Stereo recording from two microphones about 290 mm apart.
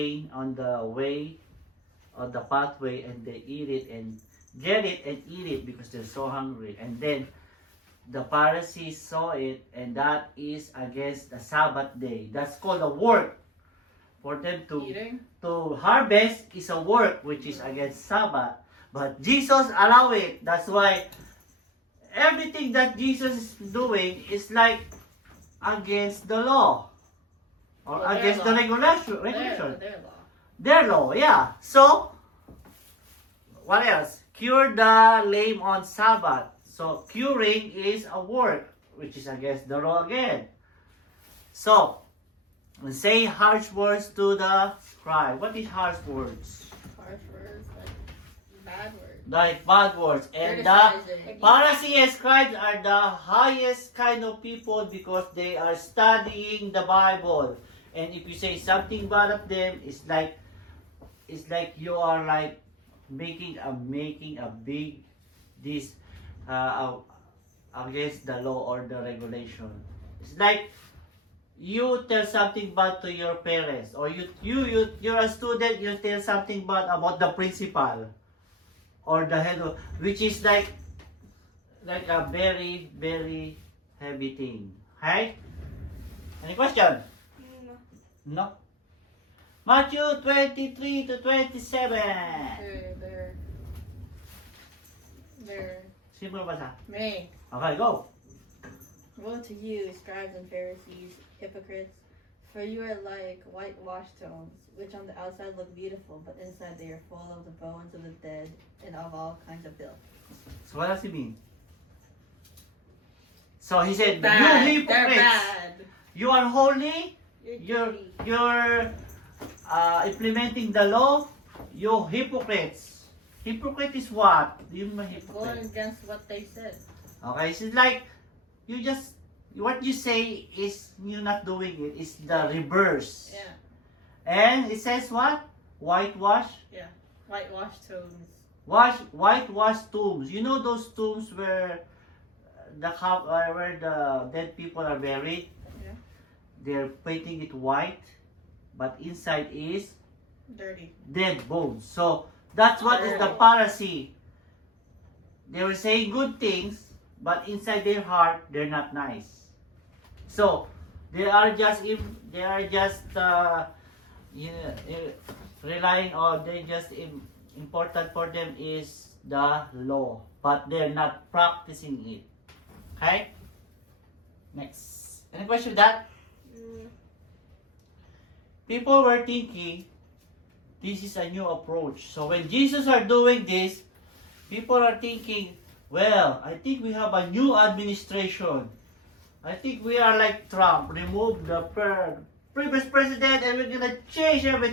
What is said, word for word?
on the way, on the pathway, and they eat it and get it and eat it because they're so hungry. And then the Pharisees saw it, and that is against the Sabbath day. That's called a work. For them to Eating. to harvest is a work which is against Sabbath. But Jesus allowed it. That's why everything that Jesus is doing is like against the law. Or well, against the regulation. regulation. Their, their law. Their law, yeah. So, what else? Cure the lame on Sabbath. So, curing is a work which is against the law again. So, say harsh words to the scribe. What is harsh words? Harsh words, like bad words. Like bad words. And the Pharisees and scribes are the highest kind of people because they are studying the Bible. And if you say something bad of them, it's like it's like you are like making a making a big this uh, against the law or the regulation. It's like you tell something bad to your parents, or you, you, you, you're a student, you tell something bad about the principal, or the head of, which is like, like a very, very heavy thing. Right? Any question? No. No? Matthew twenty-three to twenty-seven. They're, they're, they're. Simple basa. Me. Okay, go. Woe to you, scribes and Pharisees, hypocrites, for you are like whitewashed tombs, which on the outside look beautiful, but inside they are full of the bones of the dead and of all kinds of filth. So what does he mean? So he said, bad. You hypocrites, you are holy, you're, you're uh, implementing the law, you hypocrites. Hypocrite is what? You know hypocrite? Going against what they said. Okay, it's like, you just, what you say is you're not doing it. It's the reverse. Yeah. And it says what? Whitewash? Yeah. Whitewash tombs. Wash, whitewash tombs. You know those tombs where the uh, where the dead people are buried? Yeah. They're painting it white, but inside is dirty. Dead bones. So that's what dirty. Is the Pharisee. They were saying good things, but inside their heart, they're not nice. So they are just they are just uh, you know, relying on. They just important for them is the law, but they're not practicing it. Okay. Next. Any question with that? Mm. People were thinking this is a new approach. So when Jesus are doing this, people are thinking, well, I think we have a new administration. I think we are like Trump, remove the pre- previous president and we're gonna change everything.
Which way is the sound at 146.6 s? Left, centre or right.
Centre.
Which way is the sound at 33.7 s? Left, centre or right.
Centre.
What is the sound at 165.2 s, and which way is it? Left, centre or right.
A man's voice, centre.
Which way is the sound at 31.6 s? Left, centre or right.
Centre.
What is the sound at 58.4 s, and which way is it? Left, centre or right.
Speech, centre.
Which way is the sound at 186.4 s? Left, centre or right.
Centre.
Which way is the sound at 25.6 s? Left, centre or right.
Centre.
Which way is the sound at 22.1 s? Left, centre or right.
Centre.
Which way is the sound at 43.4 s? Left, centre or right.
Centre.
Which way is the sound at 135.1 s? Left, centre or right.
Centre.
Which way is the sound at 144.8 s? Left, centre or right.
Centre.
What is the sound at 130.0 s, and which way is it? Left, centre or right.
Speech, centre.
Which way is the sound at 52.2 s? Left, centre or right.
Centre.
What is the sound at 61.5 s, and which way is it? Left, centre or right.
Speech, centre.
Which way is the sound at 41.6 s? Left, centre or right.
Centre.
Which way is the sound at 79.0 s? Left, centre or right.
Centre.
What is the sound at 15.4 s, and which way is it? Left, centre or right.
Speech, centre.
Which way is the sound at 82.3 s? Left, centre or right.
Centre.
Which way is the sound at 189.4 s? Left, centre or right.
Centre.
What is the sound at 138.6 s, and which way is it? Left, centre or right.
Speech, centre.